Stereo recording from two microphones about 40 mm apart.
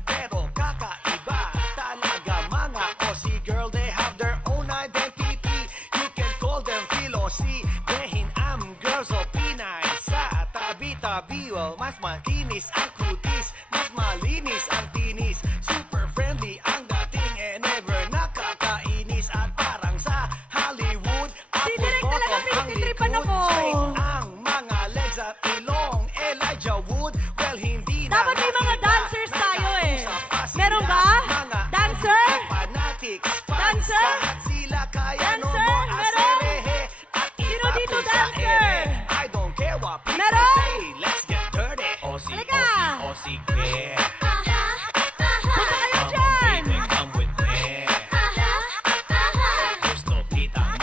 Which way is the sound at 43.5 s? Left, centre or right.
Right.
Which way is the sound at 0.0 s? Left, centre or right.
Right.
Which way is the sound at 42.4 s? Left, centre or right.
Right.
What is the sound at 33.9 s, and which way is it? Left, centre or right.
Music, right.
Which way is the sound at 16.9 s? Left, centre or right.
Right.